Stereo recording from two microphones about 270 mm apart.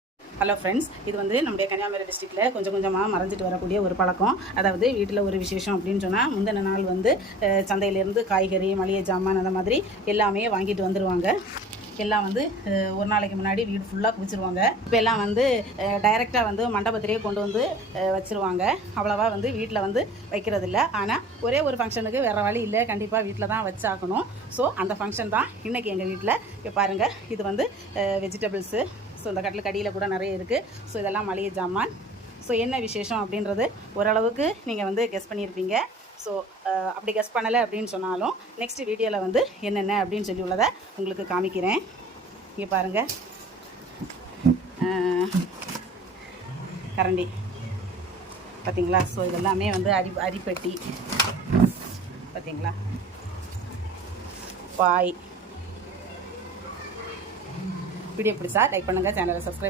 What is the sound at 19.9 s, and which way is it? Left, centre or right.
A woman's voice, centre.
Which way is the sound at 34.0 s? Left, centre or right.
Right.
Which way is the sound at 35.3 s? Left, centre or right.
Centre.